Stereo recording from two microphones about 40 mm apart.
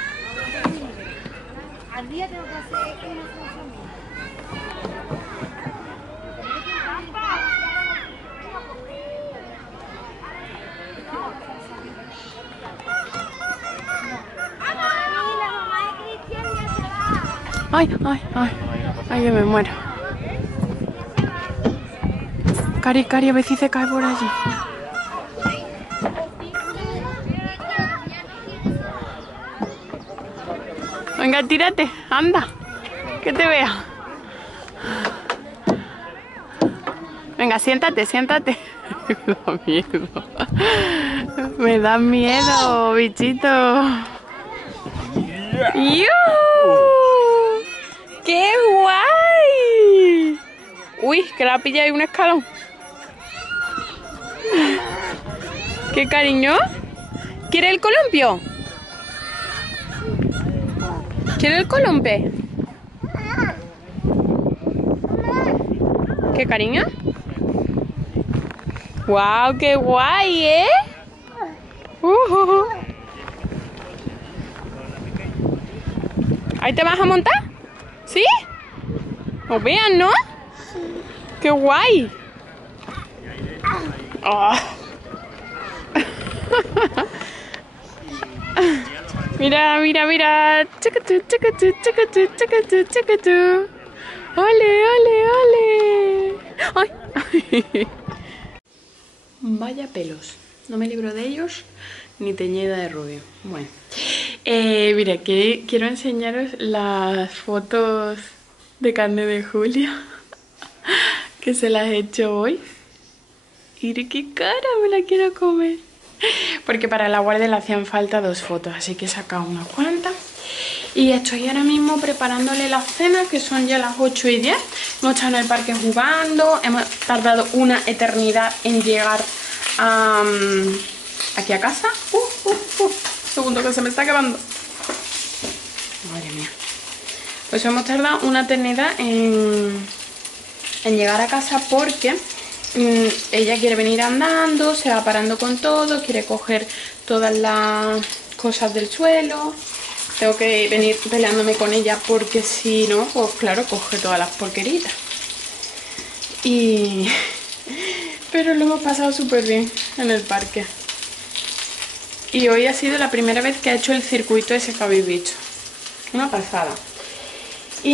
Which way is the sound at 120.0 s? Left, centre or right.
Centre.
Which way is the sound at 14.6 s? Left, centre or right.
Left.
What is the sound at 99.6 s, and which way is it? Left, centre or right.
Speech, centre.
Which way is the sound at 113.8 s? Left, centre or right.
Centre.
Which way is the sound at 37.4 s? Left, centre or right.
Centre.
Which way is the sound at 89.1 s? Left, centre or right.
Centre.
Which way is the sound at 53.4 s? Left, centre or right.
Right.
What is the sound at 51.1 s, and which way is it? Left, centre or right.
Speech, centre.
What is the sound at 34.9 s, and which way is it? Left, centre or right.
Gasp, right.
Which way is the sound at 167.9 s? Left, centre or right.
Centre.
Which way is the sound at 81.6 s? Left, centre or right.
Centre.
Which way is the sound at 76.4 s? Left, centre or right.
Centre.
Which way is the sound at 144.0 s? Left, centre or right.
Centre.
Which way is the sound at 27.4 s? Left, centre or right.
Right.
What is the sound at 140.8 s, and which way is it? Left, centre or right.
Speech, centre.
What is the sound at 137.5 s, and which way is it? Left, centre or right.
Speech, centre.